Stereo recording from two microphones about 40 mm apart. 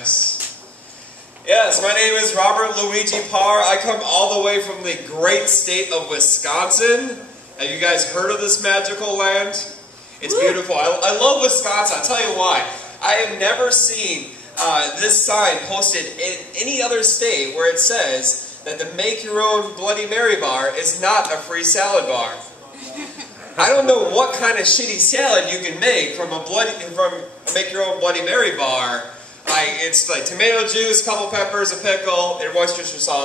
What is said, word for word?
Yes, my name is Robert Luigi Parr. I come all the way from the great state of Wisconsin. Have you guys heard of this magical land? It's beautiful. I, I love Wisconsin. I'll tell you why. I have never seen uh, this sign posted in any other state where it says that the Make Your Own Bloody Mary bar is not a free salad bar. I don't know what kind of shitty salad you can make from a bloody from a Make Your Own Bloody Mary bar. Like, it's like tomato juice, couple peppers, a pickle, and Worcestershire sauce.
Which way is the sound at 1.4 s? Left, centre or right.
Left.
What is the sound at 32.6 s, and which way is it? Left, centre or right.
A man's voice, left.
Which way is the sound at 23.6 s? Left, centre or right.
Left.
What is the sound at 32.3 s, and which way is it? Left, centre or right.
A man's voice, centre.